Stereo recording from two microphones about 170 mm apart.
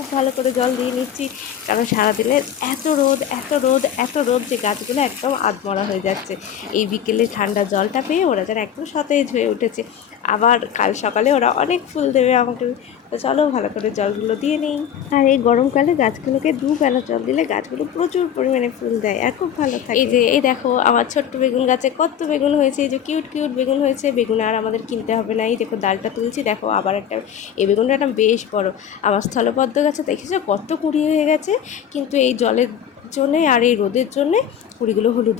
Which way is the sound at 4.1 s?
45° left (ahead or behind).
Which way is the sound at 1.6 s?
55° left (ahead or behind).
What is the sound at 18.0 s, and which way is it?
Speech, 40° left (ahead or behind).